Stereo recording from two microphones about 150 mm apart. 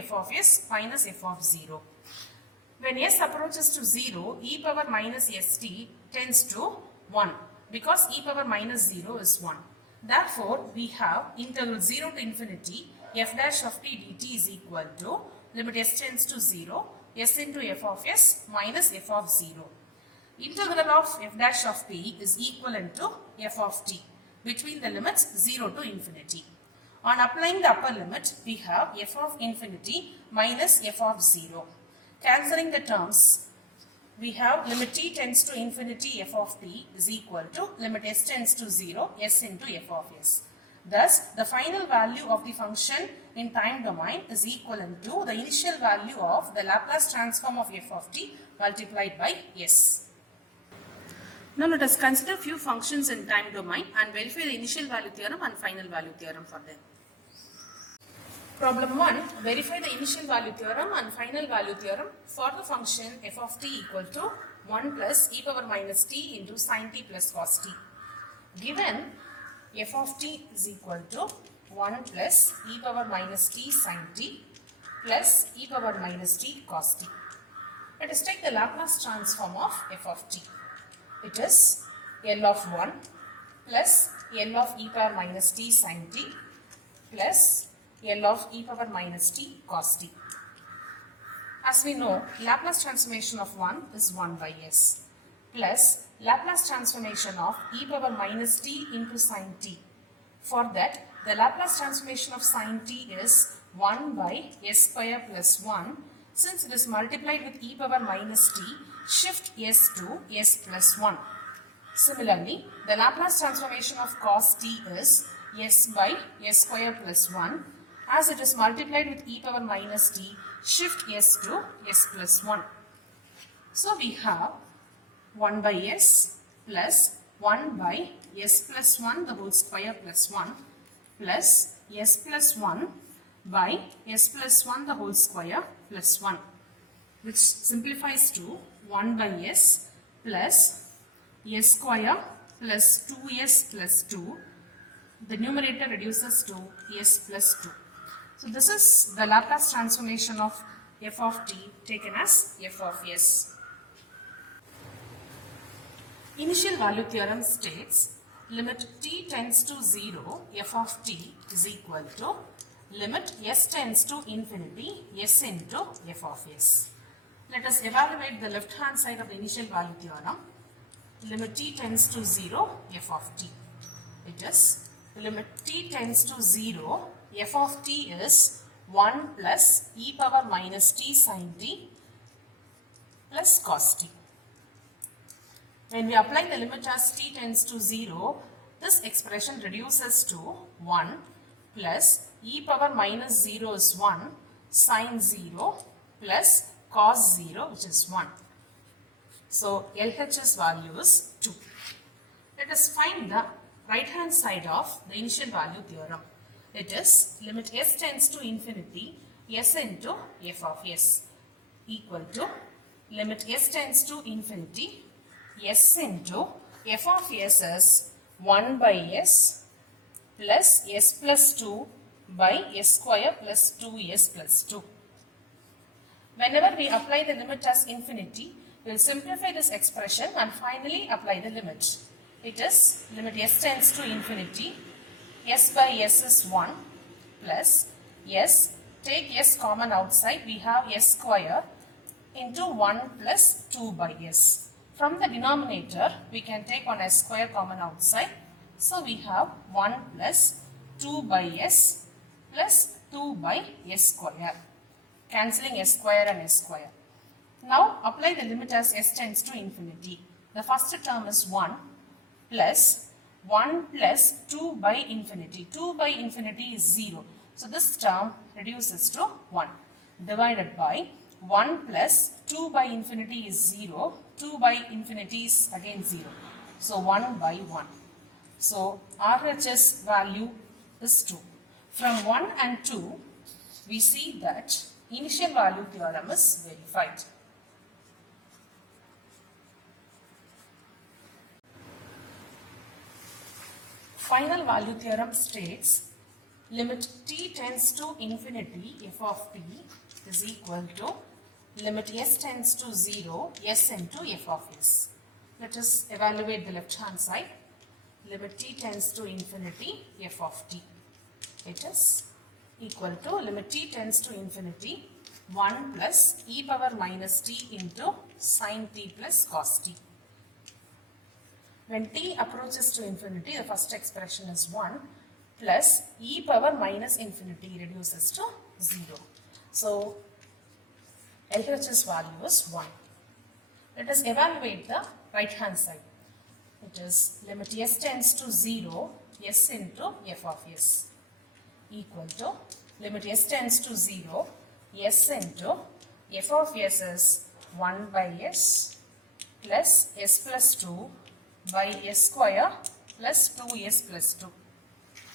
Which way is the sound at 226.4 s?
55° left (ahead or behind).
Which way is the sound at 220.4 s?
45° left (ahead or behind).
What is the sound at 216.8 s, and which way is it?
A woman's voice, 65° left (ahead or behind).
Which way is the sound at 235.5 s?
45° left (ahead or behind).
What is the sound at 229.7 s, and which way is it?
A woman's voice, 20° left (ahead or behind).